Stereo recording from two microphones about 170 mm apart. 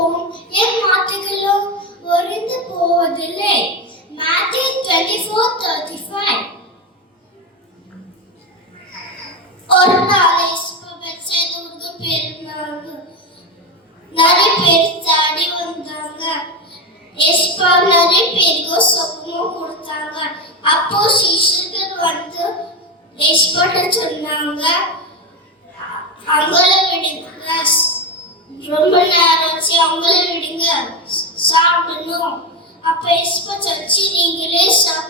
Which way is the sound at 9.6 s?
30° left (ahead or behind).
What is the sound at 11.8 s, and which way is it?
Child singing, 30° left (ahead or behind).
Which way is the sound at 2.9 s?
30° left (ahead or behind).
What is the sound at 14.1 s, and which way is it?
Child singing, 30° left (ahead or behind).